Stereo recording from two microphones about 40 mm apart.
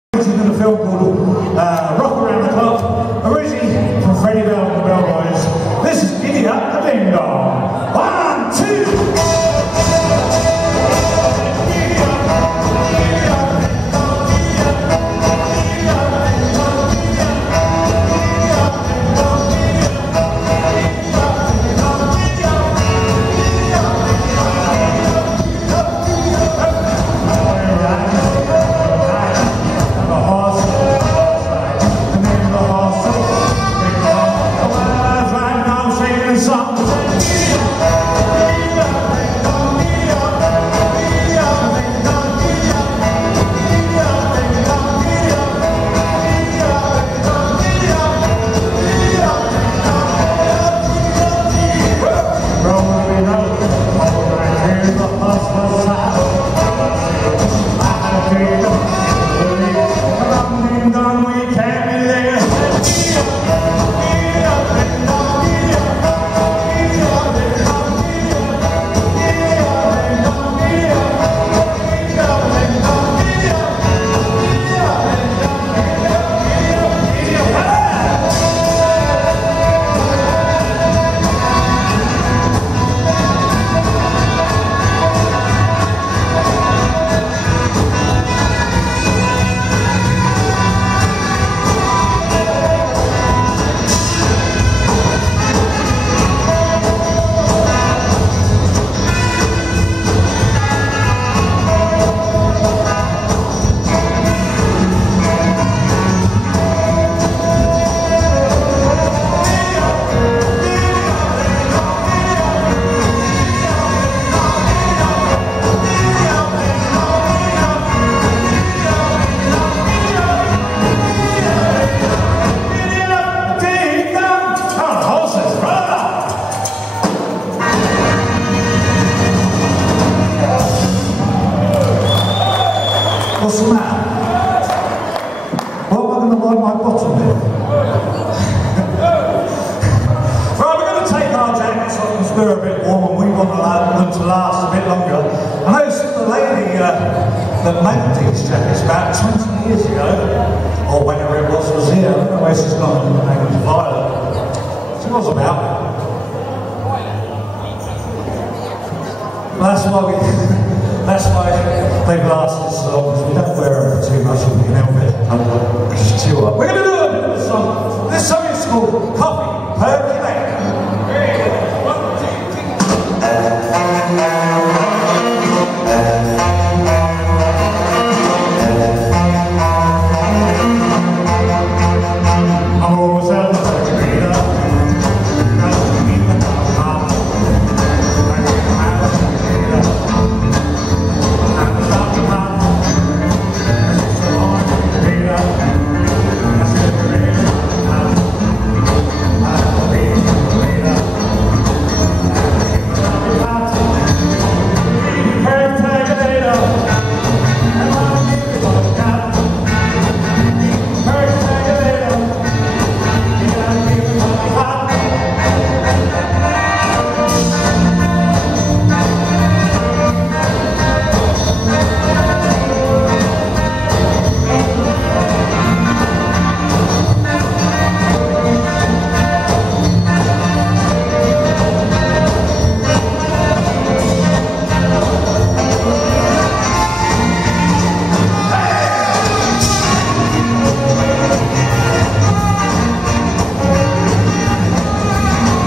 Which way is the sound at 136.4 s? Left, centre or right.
Centre.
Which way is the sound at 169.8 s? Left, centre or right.
Centre.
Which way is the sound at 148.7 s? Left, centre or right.
Centre.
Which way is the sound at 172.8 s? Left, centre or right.
Centre.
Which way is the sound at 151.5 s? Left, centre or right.
Centre.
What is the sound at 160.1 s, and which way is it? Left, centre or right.
A man's voice, centre.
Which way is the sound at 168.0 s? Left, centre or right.
Centre.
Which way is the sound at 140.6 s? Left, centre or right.
Centre.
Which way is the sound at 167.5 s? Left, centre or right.
Centre.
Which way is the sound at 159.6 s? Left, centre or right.
Centre.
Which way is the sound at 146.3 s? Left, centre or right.
Centre.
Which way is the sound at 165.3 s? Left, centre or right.
Centre.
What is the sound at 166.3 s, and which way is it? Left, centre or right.
A man's voice, centre.